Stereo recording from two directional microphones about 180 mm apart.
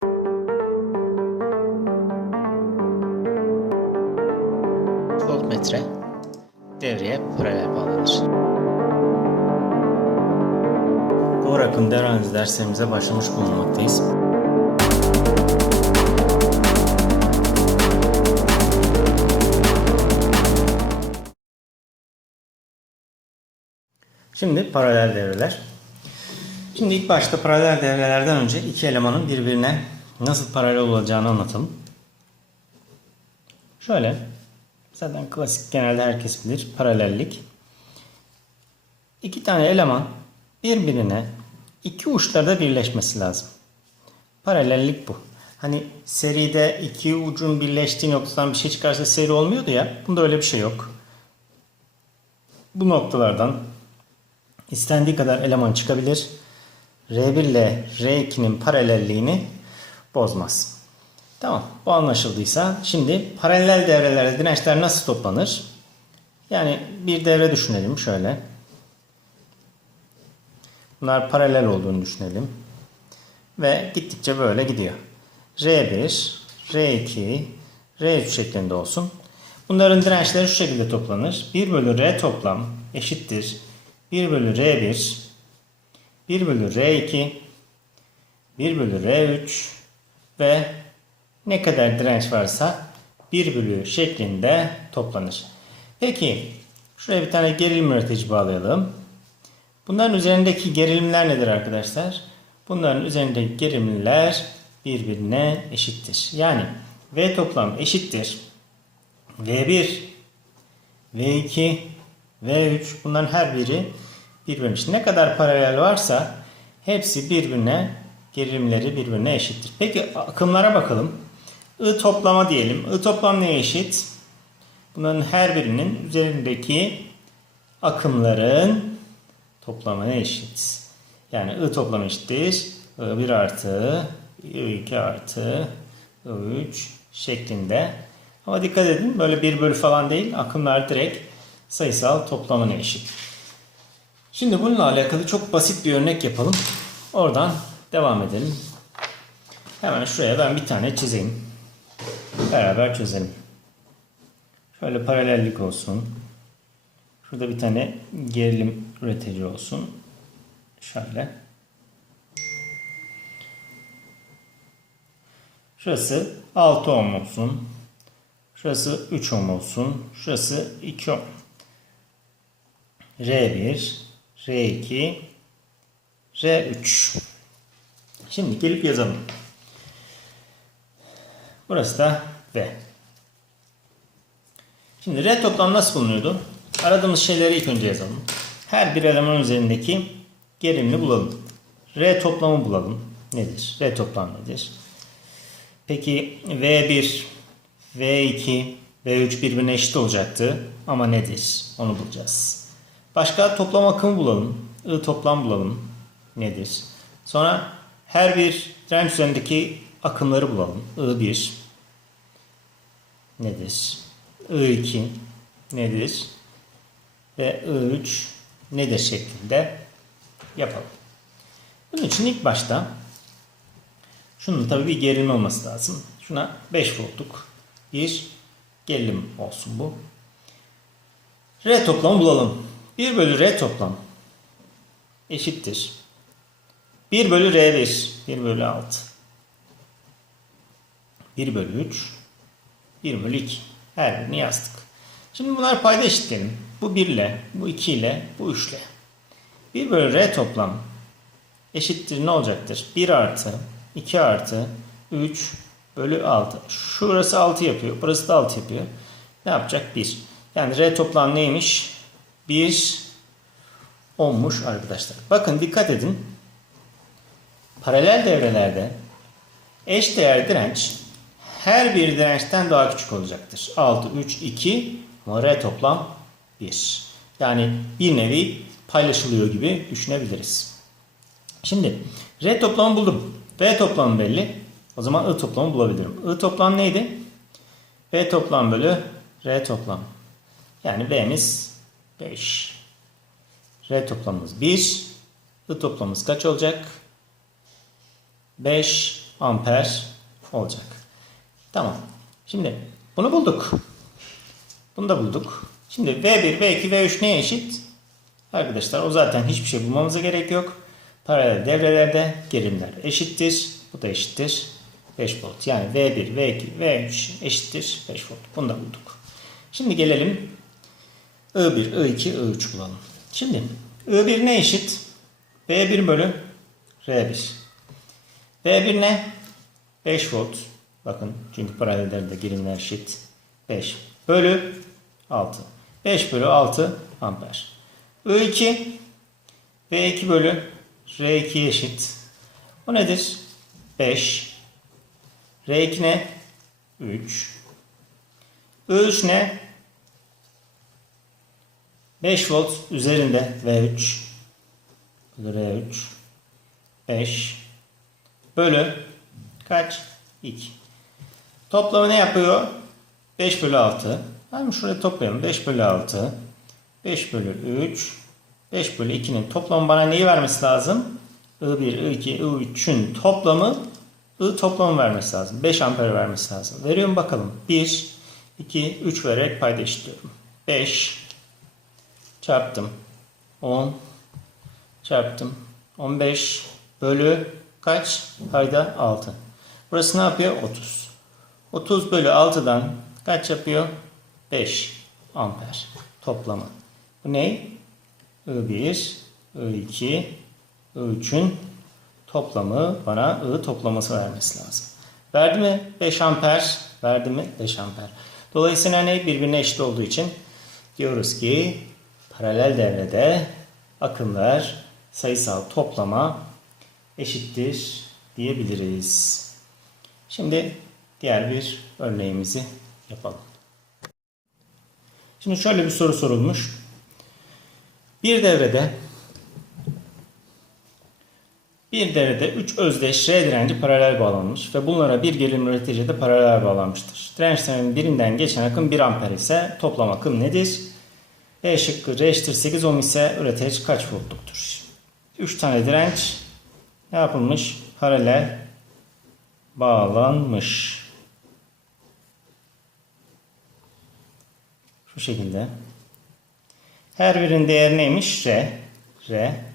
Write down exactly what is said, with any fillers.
Voltmetre devreye paralel bağlanır. Doğru akım devre analizi derslerimize başlamış bulunmaktayız. Şimdi paralel devreler. Şimdi ilk başta paralel devrelerden önce iki elemanın birbirine nasıl paralel olacağını anlatalım. Şöyle, zaten klasik, genelde herkes bilir, paralellik. İki tane eleman birbirine iki uçlarda birleşmesi lazım. Paralellik bu. Hani seride iki ucun birleştiği noktadan bir şey çıkarsa seri olmuyordu ya. Bunda öyle bir şey yok. Bu noktalardan istendiği kadar eleman çıkabilir. R bir ile R iki'nin paralelliğini bozmaz. Tamam, bu anlaşıldıysa şimdi paralel devrelerde dirençler nasıl toplanır? Yani bir devre düşünelim şöyle. Bunlar paralel olduğunu düşünelim. Ve gittikçe böyle gidiyor. R bir, R iki, R üç şeklinde olsun. Bunların dirençleri şu şekilde toplanır. bir bölü R toplam eşittir bir bölü R bir, bir bölü R iki, bir bölü R üç ve ne kadar direnç varsa bir bölü şeklinde toplanır. Peki şuraya bir tane gerilim üretici bağlayalım. Bunların üzerindeki gerilimler nedir arkadaşlar? Bunların üzerindeki gerilimler birbirine eşittir. Yani V toplam eşittir V bir, V iki, V üç, bunların her biri birbirine eşit. Ne kadar paralel varsa hepsi birbirine, gerilimleri birbirine eşittir. Peki akımlara bakalım. I toplama diyelim. I toplam neye eşit? Bunların her birinin üzerindeki akımların toplamına eşit. Yani I toplam eşittir I bir artı I iki artı I üç şeklinde. Ama dikkat edin, böyle bir bölü falan değil. Akımlar direkt sayısal toplamına eşit. Şimdi bununla alakalı çok basit bir örnek yapalım. Oradan devam edelim. Hemen şuraya ben bir tane çizeyim. Beraber çözelim. Şöyle paralellik olsun. Şurada bir tane gerilim üretici olsun. Şöyle. Şurası altı ohm olsun. Şurası üç ohm olsun. Şurası iki ohm. R bir, R iki, R üç. Şimdi gelip yazalım. Burası da V. Şimdi R toplam nasıl bulunuyordu? Aradığımız şeyleri ilk önce yazalım. Her bir eleman üzerindeki gerilimini bulalım. R toplamı bulalım. Nedir? R toplam nedir? Peki V bir, V iki, V üç birbirine eşit olacaktı. Ama nedir? Onu bulacağız. Başka toplam akımı bulalım. I toplam bulalım. Nedir? Sonra her bir direnç üzerindeki akımları bulalım. I bir nedir? I iki nedir? Ve I üç nedir şeklinde yapalım. Bunun için ilk başta şunun tabii bir gerilim olması lazım. Şuna beş voltluk bir gerilim olsun bu. R toplamı bulalım. bir bölü R toplam eşittir bir bölü R bir. bir bölü altı. bir bölü üç. bir bölü iki. Her birini yazdık. Şimdi bunlar payda eşitleyelim. Bu bir ile, bu iki ile, bu üç ile. bir bölü R toplam eşittir ne olacaktır? bir artı, iki artı, üç bölü altı. Şurası altı yapıyor. Burası da altı yapıyor. Ne yapacak? bir. Yani R toplam neymiş? bir onmuş arkadaşlar. Bakın dikkat edin. Paralel devrelerde eş değer direnç her bir dirençten daha küçük olacaktır. altı, üç, iki ama R toplam bir. Yani bir nevi paylaşılıyor gibi düşünebiliriz. Şimdi R toplamı buldum. V toplamı belli. O zaman I toplamı bulabilirim. I toplam neydi? V toplam bölü R toplam. Yani V'miz beş. R toplamımız bir. I toplamımız kaç olacak? beş amper olacak. Tamam. Şimdi bunu bulduk. Bunu da bulduk. Şimdi V bir, V iki, V üç neye eşit? Arkadaşlar o zaten hiçbir şey bulmamıza gerek yok. Paralel devrelerde gerilimler eşittir. Bu da eşittir. beş volt. Yani V bir, V iki, V üç eşittir beş volt. Bunu da bulduk. Şimdi gelelim I bir, I iki, I üç bulalım. Şimdi I bir ne eşit? V bir bölü R bir. V bir ne? beş volt. Bakın çünkü paralellerde gerilimler eşit. beş bölü altı. beş bölü altı amper. I iki V iki bölü R iki eşit. O nedir? beş. R iki ne? üç. I üç ne? beş volt üzerinde V üç bölü R üç. beş bölü kaç? iki. Toplamı ne yapıyor? beş bölü altı. Yani şuraya toplayalım. beş bölü altı. beş bölü üç. beş bölü ikinin toplamı bana neyi vermesi lazım? I bir, I iki, I üçün toplamı I toplamı vermesi lazım. beş amper vermesi lazım. Veriyorum bakalım. bir, iki, üç vererek payda eşitliyorum. beş çarptım. on çarptım. on beş bölü kaç? Payda altı. Burası ne yapıyor? otuz. otuz bölü altıdan kaç yapıyor? beş amper toplamı. Bu ne? I bir, I iki, I üçün toplamı bana I toplaması vermesi lazım. Verdi mi? beş amper. Verdi mi? beş amper. Dolayısıyla ne? Birbirine eşit olduğu için diyoruz ki paralel devrede akımlar sayısal toplama eşittir diyebiliriz. Şimdi diğer bir örneğimizi yapalım. Şimdi şöyle bir soru sorulmuş. Bir devrede bir devrede üç özdeş R direnci paralel bağlanmış ve bunlara bir gerilim üretici de paralel bağlanmıştır. Dirençlerin birinden geçen akım bir amper ise toplam akım nedir? B şıkkı R eşittir sekiz ohm ise üretici kaç voltluktur? üç tane direnç ne yapılmış? Paralel bağlanmış. Şu şekilde. Her birinin değeri neymiş? R. R.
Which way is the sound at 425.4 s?
40° left (ahead or behind).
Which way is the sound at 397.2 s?
30° left (ahead or behind).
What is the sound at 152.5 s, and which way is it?
Speech, 40° left (ahead or behind).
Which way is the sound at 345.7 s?
35° left (ahead or behind).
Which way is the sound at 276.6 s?
35° left (ahead or behind).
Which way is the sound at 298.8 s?
30° left (ahead or behind).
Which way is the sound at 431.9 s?
35° left (ahead or behind).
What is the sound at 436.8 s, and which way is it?
A man's voice, 35° left (ahead or behind).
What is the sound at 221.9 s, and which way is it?
Speech, 30° left (ahead or behind).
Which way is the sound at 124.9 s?
35° left (ahead or behind).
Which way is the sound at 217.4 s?
35° left (ahead or behind).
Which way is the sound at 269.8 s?
35° left (ahead or behind).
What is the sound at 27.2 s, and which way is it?
Speech, 15° left (ahead or behind).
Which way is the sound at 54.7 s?
30° left (ahead or behind).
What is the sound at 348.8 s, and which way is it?
Speech, 35° left (ahead or behind).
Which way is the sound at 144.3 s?
35° left (ahead or behind).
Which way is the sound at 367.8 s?
30° left (ahead or behind).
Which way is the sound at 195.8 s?
35° left (ahead or behind).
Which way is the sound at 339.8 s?
35° left (ahead or behind).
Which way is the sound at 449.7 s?
35° left (ahead or behind).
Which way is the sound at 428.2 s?
30° left (ahead or behind).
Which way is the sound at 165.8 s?
45° left (ahead or behind).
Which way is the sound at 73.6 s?
20° left (ahead or behind).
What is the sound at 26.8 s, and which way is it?
Speech, 30° left (ahead or behind).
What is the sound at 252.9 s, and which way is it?
Speech, 30° left (ahead or behind).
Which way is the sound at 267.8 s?
30° left (ahead or behind).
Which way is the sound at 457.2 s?
40° left (ahead or behind).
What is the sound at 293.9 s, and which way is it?
A man's voice, 30° left (ahead or behind).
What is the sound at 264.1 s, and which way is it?
Speech, 25° left (ahead or behind).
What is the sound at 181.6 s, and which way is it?
Speech, 35° left (ahead or behind).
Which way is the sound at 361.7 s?
35° left (ahead or behind).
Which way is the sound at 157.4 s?
40° left (ahead or behind).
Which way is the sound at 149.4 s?
30° left (ahead or behind).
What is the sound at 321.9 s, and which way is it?
Speech, 30° left (ahead or behind).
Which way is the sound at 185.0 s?
35° left (ahead or behind).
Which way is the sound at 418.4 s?
35° left (ahead or behind).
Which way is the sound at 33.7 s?
35° left (ahead or behind).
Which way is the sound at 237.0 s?
35° left (ahead or behind).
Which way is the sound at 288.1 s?
30° left (ahead or behind).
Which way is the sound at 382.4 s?
30° left (ahead or behind).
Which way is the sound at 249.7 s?
30° left (ahead or behind).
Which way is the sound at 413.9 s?
30° left (ahead or behind).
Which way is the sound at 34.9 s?
30° left (ahead or behind).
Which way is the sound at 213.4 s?
35° left (ahead or behind).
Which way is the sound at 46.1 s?
20° left (ahead or behind).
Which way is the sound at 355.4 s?
35° left (ahead or behind).